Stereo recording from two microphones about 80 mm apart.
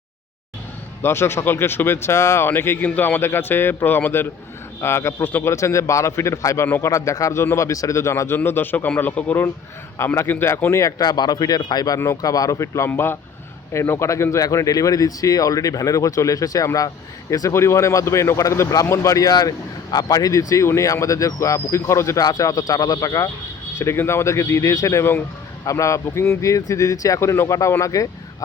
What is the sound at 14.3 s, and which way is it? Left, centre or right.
Speech, left.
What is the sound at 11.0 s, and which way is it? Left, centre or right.
Speech, left.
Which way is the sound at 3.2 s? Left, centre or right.
Left.